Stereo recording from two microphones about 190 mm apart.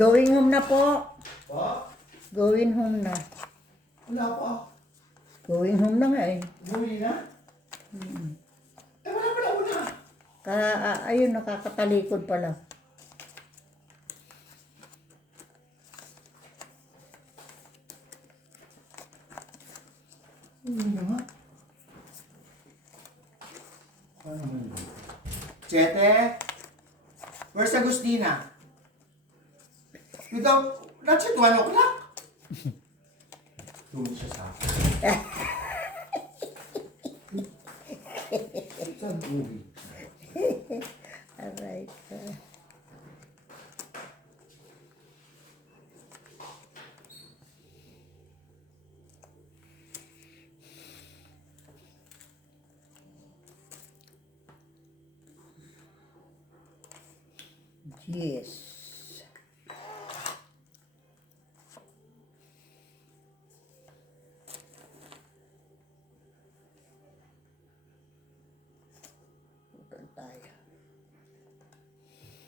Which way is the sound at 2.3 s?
10° left (ahead or behind).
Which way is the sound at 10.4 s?
5° left (ahead or behind).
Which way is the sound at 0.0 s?
5° left (ahead or behind).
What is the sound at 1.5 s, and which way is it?
Speech, 50° left (ahead or behind).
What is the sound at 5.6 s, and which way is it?
Speech, 10° left (ahead or behind).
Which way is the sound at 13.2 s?
10° left (ahead or behind).